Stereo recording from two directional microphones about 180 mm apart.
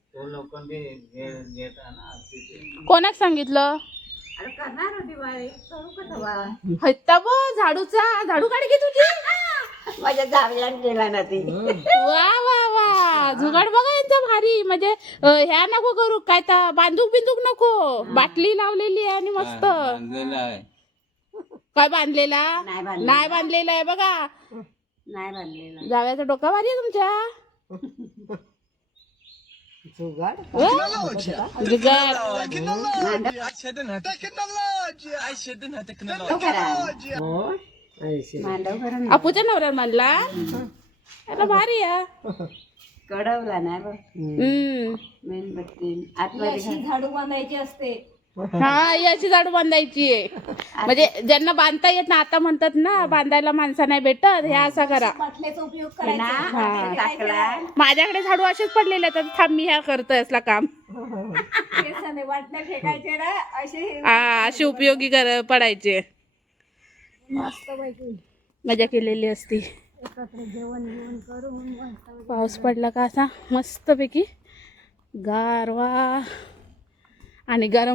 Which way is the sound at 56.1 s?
10° left (ahead or behind).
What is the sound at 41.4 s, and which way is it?
Speech, 30° left (ahead or behind).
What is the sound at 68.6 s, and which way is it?
A woman's voice, 10° left (ahead or behind).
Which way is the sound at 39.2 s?
30° left (ahead or behind).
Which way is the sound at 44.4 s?
25° left (ahead or behind).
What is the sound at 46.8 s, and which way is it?
A woman's voice, 25° right (ahead or behind).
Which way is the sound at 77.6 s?
20° left (ahead or behind).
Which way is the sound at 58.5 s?
Centre (ahead or behind).